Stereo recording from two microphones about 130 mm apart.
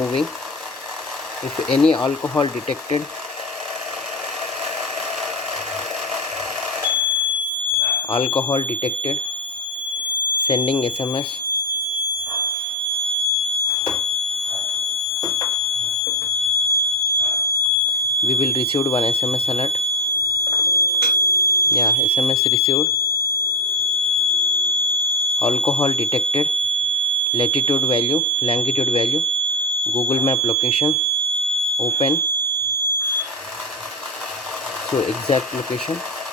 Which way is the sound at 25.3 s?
50° left (ahead or behind).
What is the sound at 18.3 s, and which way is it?
Speech, 45° left (ahead or behind).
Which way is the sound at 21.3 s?
35° left (ahead or behind).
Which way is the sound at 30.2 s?
45° left (ahead or behind).